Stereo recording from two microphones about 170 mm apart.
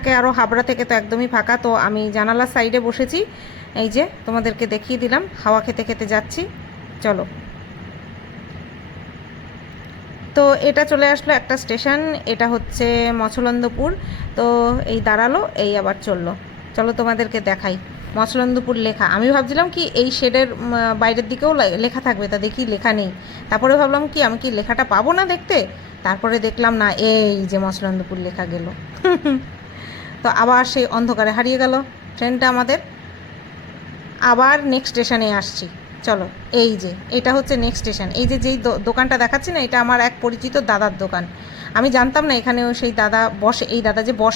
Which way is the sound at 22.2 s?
25° left (ahead or behind).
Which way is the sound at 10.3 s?
30° left (ahead or behind).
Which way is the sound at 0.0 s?
30° left (ahead or behind).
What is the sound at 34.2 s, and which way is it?
A woman's voice, 25° left (ahead or behind).